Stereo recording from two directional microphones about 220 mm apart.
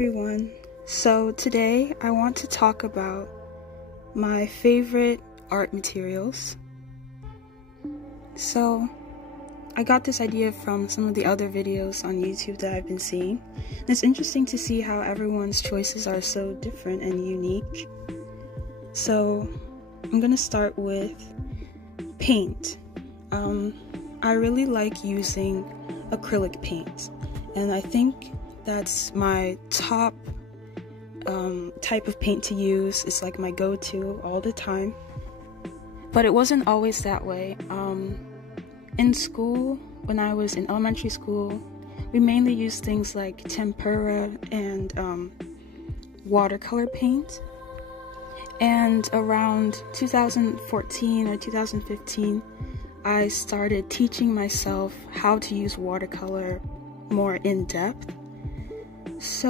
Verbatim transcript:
Everyone, so today I want to talk about my favorite art materials. So I got this idea from some of the other videos on YouTube that I've been seeing, and it's interesting to see how everyone's choices are so different and unique. So I'm gonna start with paint. Um, I really like using acrylic paint, and I think that's my top um, type of paint to use. It's like my go-to all the time. But it wasn't always that way. Um, in school, when I was in elementary school, we mainly used things like tempera and um, watercolor paint. And around two thousand fourteen or two thousand fifteen, I started teaching myself how to use watercolor more in depth. So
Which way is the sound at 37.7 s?
30° left (ahead or behind).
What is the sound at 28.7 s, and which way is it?
Speech, 45° left (ahead or behind).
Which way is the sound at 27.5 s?
40° left (ahead or behind).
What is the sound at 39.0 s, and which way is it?
Music, 40° left (ahead or behind).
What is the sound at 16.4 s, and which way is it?
Speech, 35° left (ahead or behind).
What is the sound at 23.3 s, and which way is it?
Speech, 45° left (ahead or behind).